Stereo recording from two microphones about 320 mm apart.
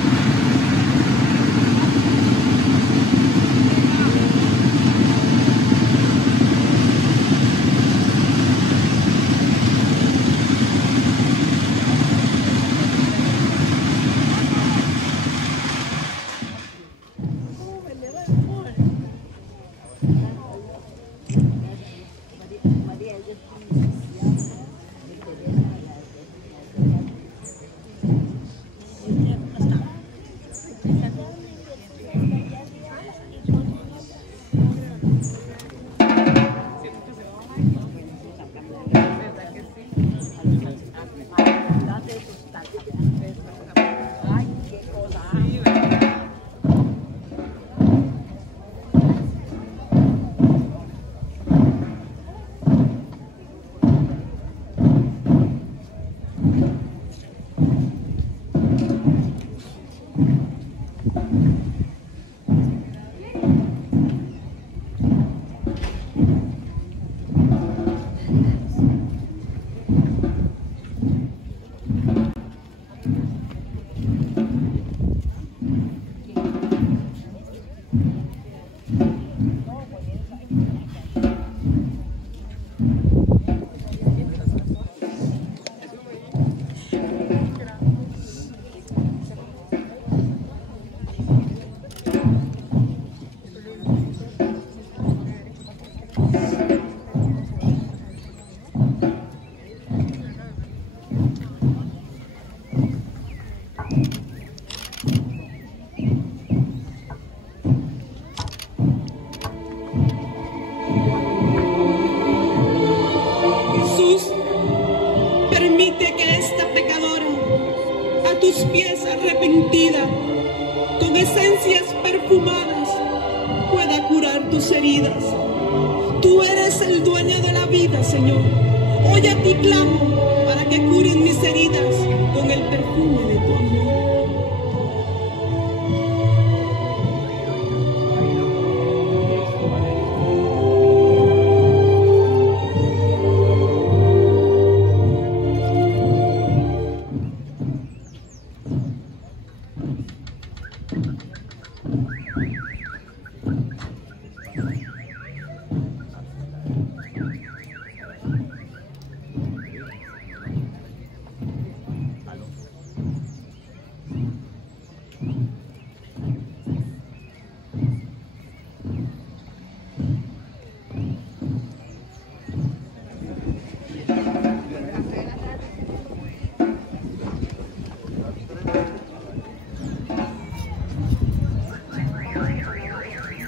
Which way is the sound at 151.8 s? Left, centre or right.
Centre.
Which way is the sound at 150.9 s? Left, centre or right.
Centre.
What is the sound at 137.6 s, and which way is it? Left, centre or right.
Music, centre.